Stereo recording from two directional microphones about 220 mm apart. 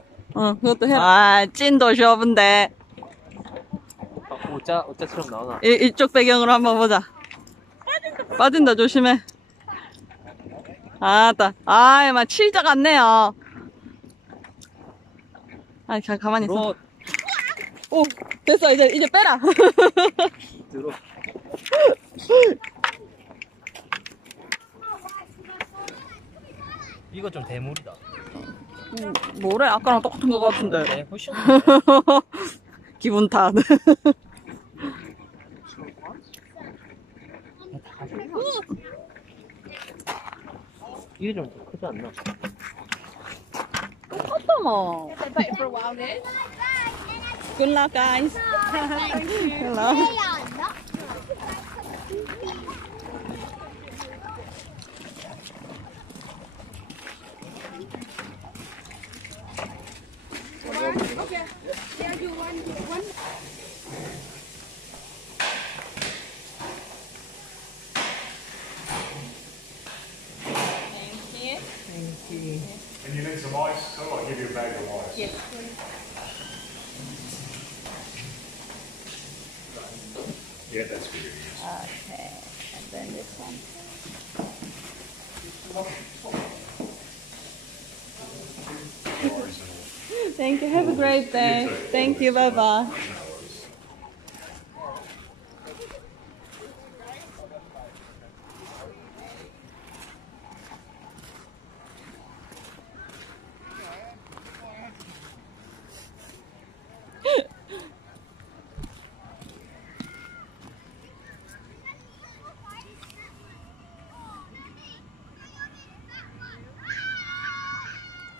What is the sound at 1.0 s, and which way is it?
Speech, 5° left (ahead or behind).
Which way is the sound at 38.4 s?
40° right (ahead or behind).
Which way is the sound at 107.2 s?
25° right (ahead or behind).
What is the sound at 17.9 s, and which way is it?
Speech, 30° right (ahead or behind).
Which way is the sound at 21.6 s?
10° right (ahead or behind).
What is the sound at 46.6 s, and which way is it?
Children playing, 35° left (ahead or behind).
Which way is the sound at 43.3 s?
15° left (ahead or behind).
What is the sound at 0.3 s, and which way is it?
Speech, 15° left (ahead or behind).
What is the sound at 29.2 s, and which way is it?
Speech, 25° right (ahead or behind).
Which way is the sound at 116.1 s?
15° left (ahead or behind).